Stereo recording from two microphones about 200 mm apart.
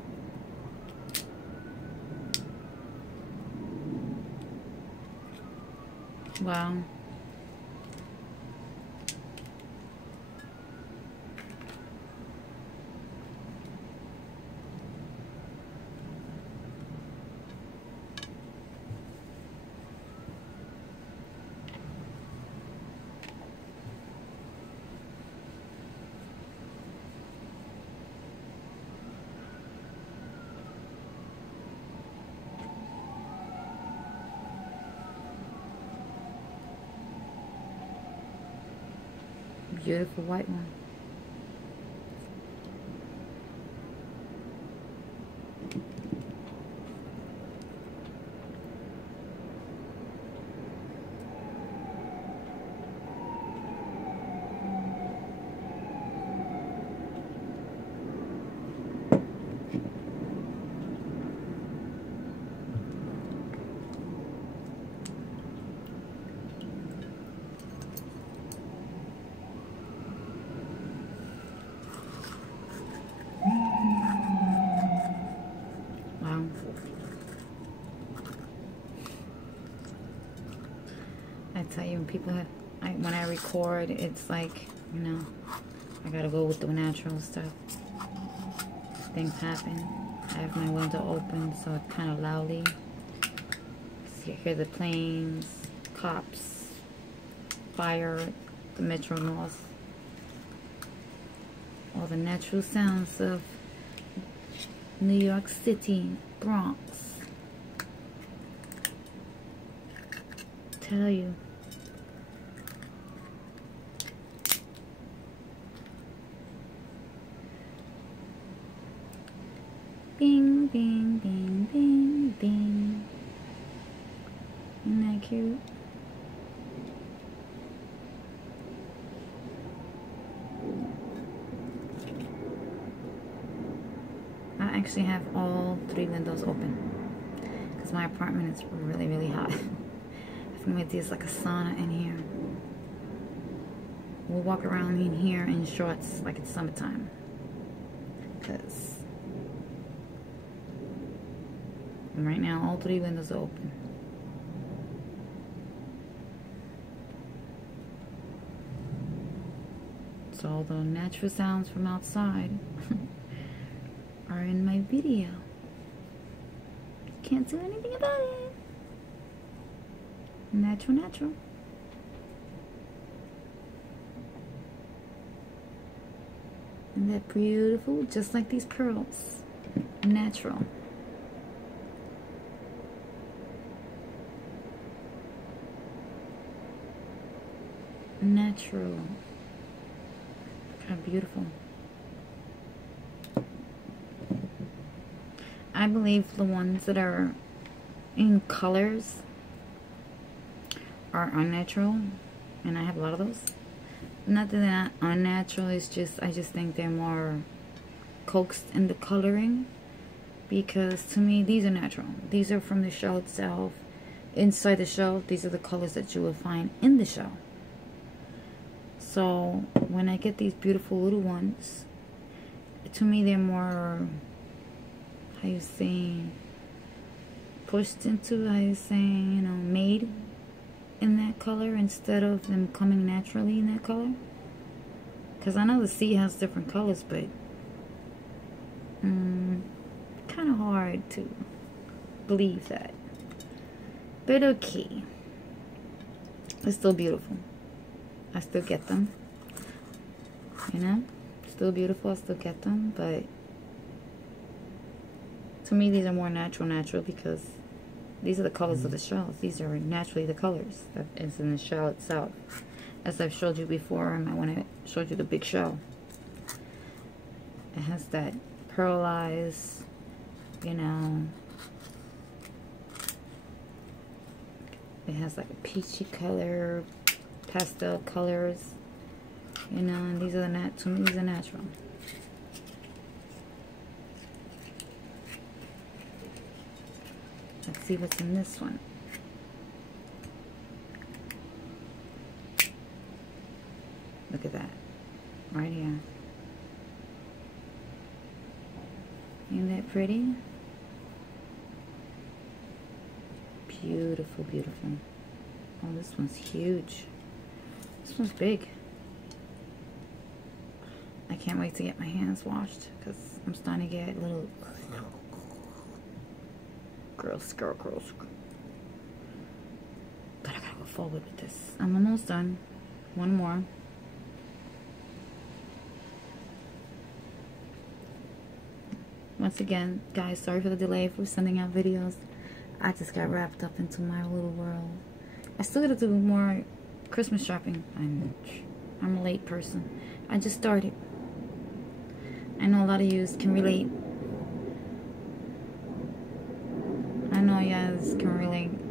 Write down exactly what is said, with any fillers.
Wow. Beautiful white one. I tell you, when people have, I, when I record, it's like, you know, I gotta go with the natural stuff. Things happen. I have my window open, so it's kind of loudly. So you hear the planes, cops, fire, the Metro North. All the natural sounds of New York City, Bronx. Tell you. Bing, bing, bing, bing, bing. Isn't that cute? I actually have all three windows open because my apartment is really, really hot. I think it's like a sauna in here. We'll walk around in here in shorts like it's summertime. Because right now all three windows are open. So all the natural sounds from outside are in my video. Can't do anything about it. Natural, natural. Isn't that beautiful? Just like these pearls. Natural. Natural. How beautiful. I believe the ones that are in colors are unnatural, and I have a lot of those. Not that they're not unnatural, it's just I just think they're more coaxed in the coloring, because to me these are natural. These are from the shell itself. Inside the shell, these are the colors that you will find in the shell. So when I get these beautiful little ones, to me they're more, how you saying, pushed into, how you saying, you know, made in that color instead of them coming naturally in that color. Because I know the sea has different colors, but um, kind of hard to believe that. But okay, it's still beautiful. I still get them, you know, still beautiful. I still get them, but to me these are more natural natural because these are the colors mm-hmm. of the shells. These are naturally the colors that is in the shell itself, as I've showed you before when I showed you the big shell. It has that pearlized, you know, it has like a peachy color, pastel colors, you know, and these are the nat to me these are natural. Let's see what's in this one. Look at that. Right here. Isn't that pretty? Beautiful, beautiful. Oh, this one's huge. This one's big. I can't wait to get my hands washed because I'm starting to get a little gross, girl, gross. But I gotta go forward with this. I'm almost done. One more. Once again, guys, sorry for the delay for sending out videos. I just got wrapped up into my little world. I still gotta do more Christmas shopping. I'm, I'm a late person. I just started. I know a lot of you can relate. I know you guys can relate.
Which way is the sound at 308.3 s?
5° left (ahead or behind).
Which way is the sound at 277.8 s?
5° left (ahead or behind).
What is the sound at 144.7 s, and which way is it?
A woman's voice, 10° left (ahead or behind).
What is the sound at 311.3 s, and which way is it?
Speech, 10° left (ahead or behind).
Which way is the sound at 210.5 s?
5° left (ahead or behind).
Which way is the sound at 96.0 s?
5° left (ahead or behind).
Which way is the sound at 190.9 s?
5° left (ahead or behind).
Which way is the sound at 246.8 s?
5° left (ahead or behind).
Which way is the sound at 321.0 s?
20° right (ahead or behind).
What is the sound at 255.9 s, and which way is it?
A woman's voice, 5° left (ahead or behind).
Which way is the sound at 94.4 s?
5° left (ahead or behind).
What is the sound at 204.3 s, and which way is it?
Speech, 5° left (ahead or behind).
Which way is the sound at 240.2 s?
5° left (ahead or behind).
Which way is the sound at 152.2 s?
5° left (ahead or behind).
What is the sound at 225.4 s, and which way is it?
Speech, 5° left (ahead or behind).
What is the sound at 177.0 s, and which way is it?
Speech, 10° left (ahead or behind).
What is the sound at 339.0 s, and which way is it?
A woman's voice, 5° left (ahead or behind).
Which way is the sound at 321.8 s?
5° left (ahead or behind).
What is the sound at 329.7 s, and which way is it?
A woman's voice, 5° left (ahead or behind).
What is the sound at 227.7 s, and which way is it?
Speech, 10° left (ahead or behind).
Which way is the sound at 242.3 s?
10° left (ahead or behind).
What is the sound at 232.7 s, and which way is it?
A woman's voice, 5° left (ahead or behind).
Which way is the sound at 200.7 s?
5° left (ahead or behind).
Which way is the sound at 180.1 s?
5° left (ahead or behind).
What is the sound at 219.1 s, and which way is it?
Speech, 5° left (ahead or behind).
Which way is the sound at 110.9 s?
5° left (ahead or behind).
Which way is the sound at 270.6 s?
5° left (ahead or behind).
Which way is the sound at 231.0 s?
5° left (ahead or behind).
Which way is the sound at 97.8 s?
5° left (ahead or behind).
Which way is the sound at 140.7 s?
5° left (ahead or behind).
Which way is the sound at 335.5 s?
15° left (ahead or behind).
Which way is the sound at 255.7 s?
5° left (ahead or behind).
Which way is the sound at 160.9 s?
5° left (ahead or behind).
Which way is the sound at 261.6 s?
5° left (ahead or behind).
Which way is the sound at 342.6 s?
5° left (ahead or behind).